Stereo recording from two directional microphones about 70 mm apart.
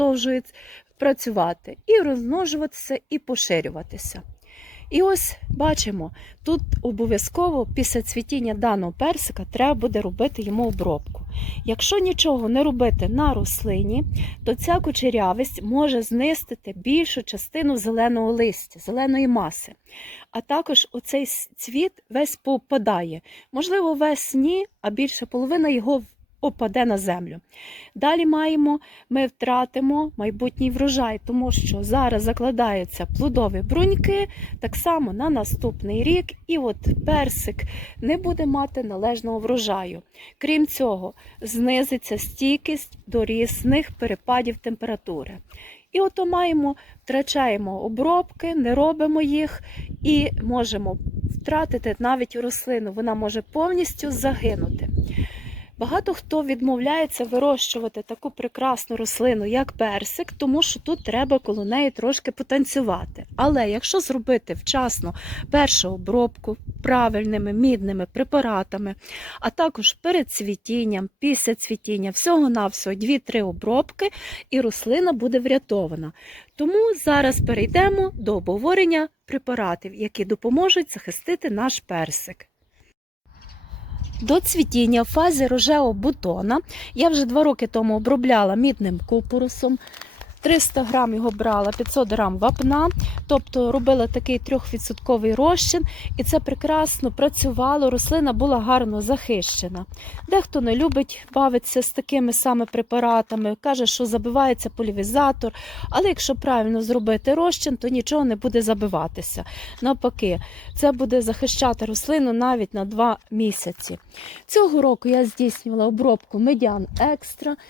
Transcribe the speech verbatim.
продовжують працювати, і розмножуватися, і поширюватися. І ось бачимо, тут обов'язково після цвітіння даного персика треба буде робити йому обробку. Якщо нічого не робити на рослині, то ця кучерявість може знистити більшу частину зеленого листя, зеленої маси. А також оцей цвіт весь попадає. Можливо, весь ні, а більша половина його опаде на землю. Далі маємо, ми втратимо майбутній врожай, тому що зараз закладаються плодові бруньки, так само на наступний рік, і от персик не буде мати належного врожаю. Крім цього, знизиться стійкість до різних перепадів температури. І ото маємо, втрачаємо обробки, не робимо їх і можемо втратити навіть рослину, вона може повністю загинути. Багато хто відмовляється вирощувати таку прекрасну рослину, як персик, тому що тут треба коло неї трошки потанцювати. Але якщо зробити вчасно першу обробку правильними мідними препаратами, а також перед цвітінням, після цвітіння, всього-навсього дві-три обробки, і рослина буде врятована. Тому зараз перейдемо до обговорення препаратів, які допоможуть захистити наш персик. До цвітіння в фазі рожевого бутона я вже два роки тому обробляла мідним купорусом. триста грам його брала, п'ятсот грам вапна, тобто робила такий трьохвідсотковий розчин, і це прекрасно працювало, рослина була гарно захищена. Дехто не любить бавитися з такими саме препаратами, каже, що забивається полівізатор, але якщо правильно зробити розчин, то нічого не буде забиватися. Навпаки, це буде захищати рослину навіть на два місяці. Цього року я здійснювала обробку Медіан Екстра,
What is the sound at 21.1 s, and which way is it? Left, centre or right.
Speech, centre.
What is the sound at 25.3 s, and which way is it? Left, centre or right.
Speech, left.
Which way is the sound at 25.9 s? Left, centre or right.
Centre.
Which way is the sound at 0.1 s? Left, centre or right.
Centre.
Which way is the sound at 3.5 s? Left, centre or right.
Centre.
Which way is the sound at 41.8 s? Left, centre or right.
Centre.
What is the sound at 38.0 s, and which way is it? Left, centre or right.
Speech, left.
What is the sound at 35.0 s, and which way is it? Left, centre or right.
A woman's voice, left.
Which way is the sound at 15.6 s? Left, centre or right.
Centre.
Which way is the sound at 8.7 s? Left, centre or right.
Centre.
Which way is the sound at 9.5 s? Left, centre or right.
Centre.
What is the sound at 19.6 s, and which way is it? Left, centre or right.
Speech, centre.